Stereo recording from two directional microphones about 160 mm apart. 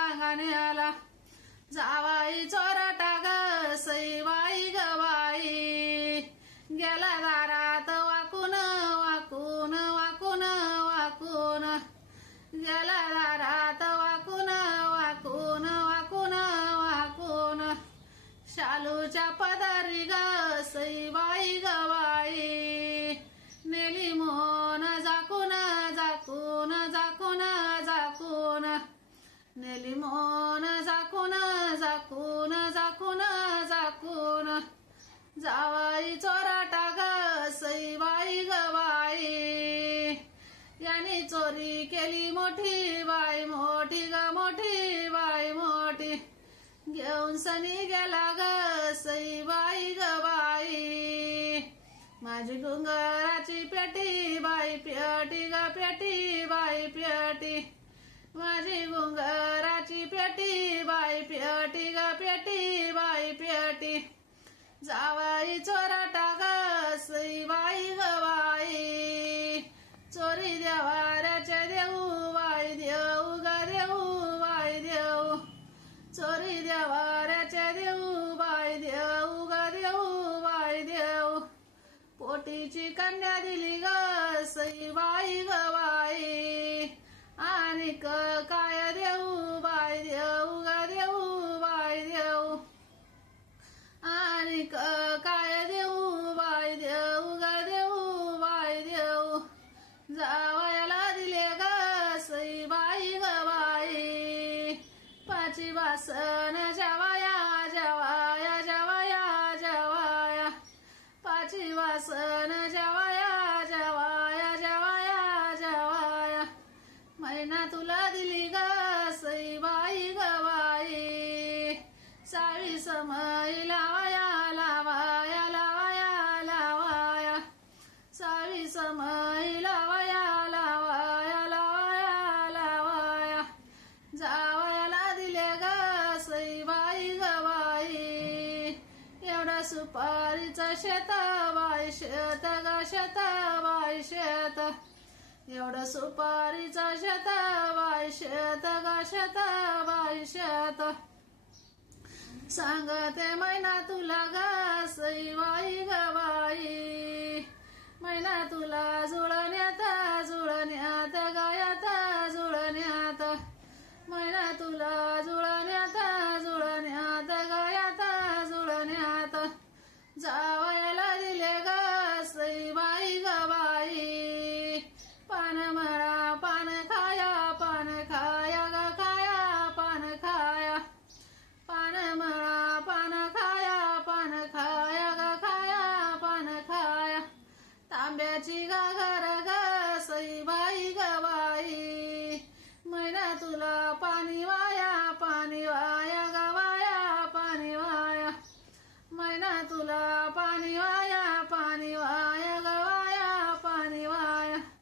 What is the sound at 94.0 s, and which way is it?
Child singing, 20° right (ahead or behind).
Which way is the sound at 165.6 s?
20° right (ahead or behind).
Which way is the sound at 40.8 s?
20° right (ahead or behind).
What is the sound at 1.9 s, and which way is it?
Female singing, 20° right (ahead or behind).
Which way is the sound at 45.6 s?
20° right (ahead or behind).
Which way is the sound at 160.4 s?
20° right (ahead or behind).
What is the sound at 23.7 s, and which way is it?
Female singing, 20° right (ahead or behind).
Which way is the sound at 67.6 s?
20° right (ahead or behind).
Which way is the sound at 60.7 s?
20° right (ahead or behind).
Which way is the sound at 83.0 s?
20° right (ahead or behind).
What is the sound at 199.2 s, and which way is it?
Child singing, 20° right (ahead or behind).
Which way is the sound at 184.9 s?
20° right (ahead or behind).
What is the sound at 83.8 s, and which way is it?
Female singing, 20° right (ahead or behind).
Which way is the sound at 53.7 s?
20° right (ahead or behind).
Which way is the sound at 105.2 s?
20° right (ahead or behind).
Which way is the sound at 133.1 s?
20° right (ahead or behind).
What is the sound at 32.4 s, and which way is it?
Female singing, 20° right (ahead or behind).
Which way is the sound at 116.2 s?
20° right (ahead or behind).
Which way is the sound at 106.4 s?
20° right (ahead or behind).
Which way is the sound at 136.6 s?
20° right (ahead or behind).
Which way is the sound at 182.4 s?
20° right (ahead or behind).